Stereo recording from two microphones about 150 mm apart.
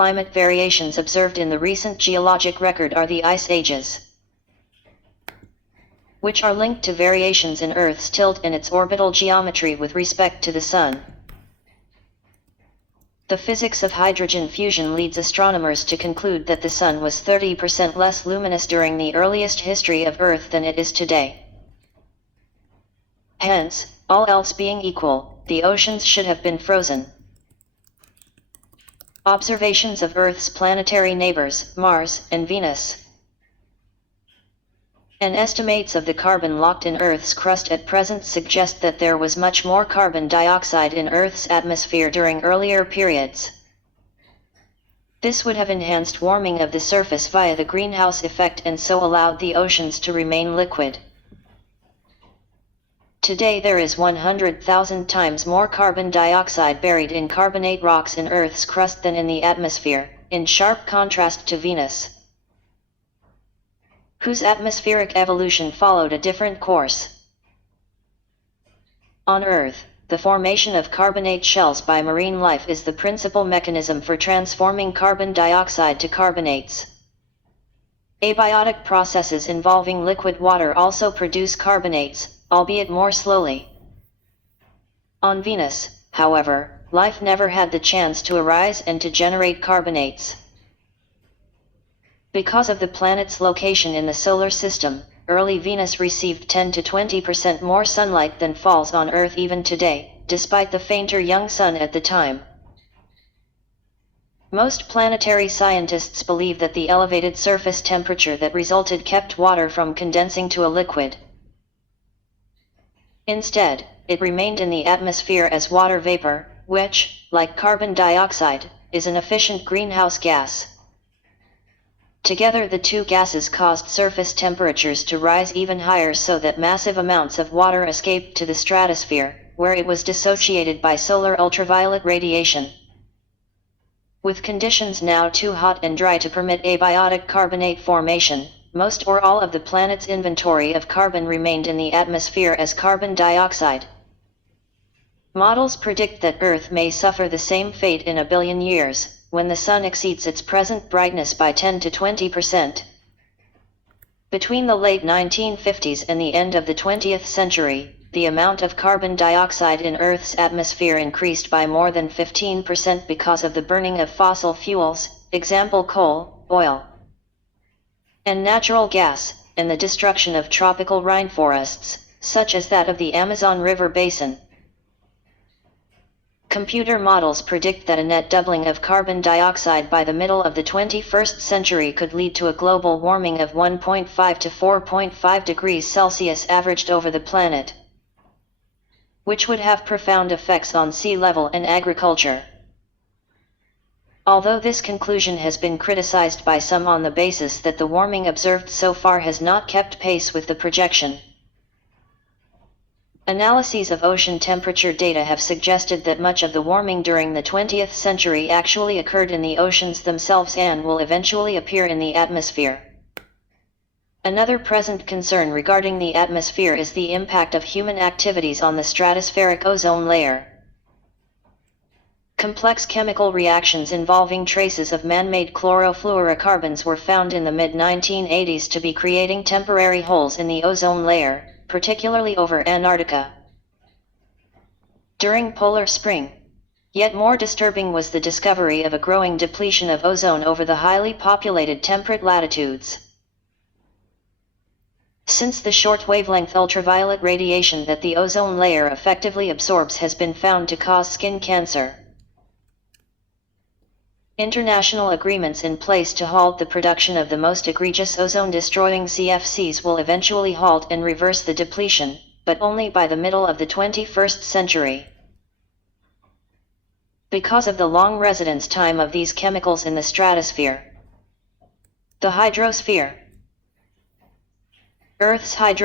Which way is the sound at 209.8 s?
55° left (ahead or behind).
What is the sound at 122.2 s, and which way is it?
A woman's voice, 35° left (ahead or behind).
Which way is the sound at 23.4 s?
35° left (ahead or behind).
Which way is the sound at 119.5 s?
50° left (ahead or behind).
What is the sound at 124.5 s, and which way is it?
A woman's voice, 40° left (ahead or behind).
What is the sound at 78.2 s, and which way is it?
A woman's voice, 35° left (ahead or behind).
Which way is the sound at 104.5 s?
35° left (ahead or behind).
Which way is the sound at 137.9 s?
35° left (ahead or behind).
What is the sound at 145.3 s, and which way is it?
A woman's voice, 40° left (ahead or behind).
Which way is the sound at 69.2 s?
35° left (ahead or behind).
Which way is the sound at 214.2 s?
35° left (ahead or behind).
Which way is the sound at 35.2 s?
30° left (ahead or behind).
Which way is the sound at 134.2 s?
35° left (ahead or behind).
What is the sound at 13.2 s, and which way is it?
A woman's voice, 30° left (ahead or behind).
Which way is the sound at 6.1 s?
40° left (ahead or behind).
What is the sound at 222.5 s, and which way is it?
Speech, 30° left (ahead or behind).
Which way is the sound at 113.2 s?
30° left (ahead or behind).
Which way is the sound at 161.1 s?
30° left (ahead or behind).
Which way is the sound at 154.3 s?
30° left (ahead or behind).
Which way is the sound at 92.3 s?
30° left (ahead or behind).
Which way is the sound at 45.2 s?
30° left (ahead or behind).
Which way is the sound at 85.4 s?
30° left (ahead or behind).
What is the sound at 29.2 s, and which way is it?
A woman's voice, 35° left (ahead or behind).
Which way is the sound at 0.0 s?
35° left (ahead or behind).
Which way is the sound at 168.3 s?
35° left (ahead or behind).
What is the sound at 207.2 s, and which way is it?
Speech, 30° left (ahead or behind).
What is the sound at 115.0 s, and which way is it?
A woman's voice, 35° left (ahead or behind).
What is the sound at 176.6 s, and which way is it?
A woman's voice, 35° left (ahead or behind).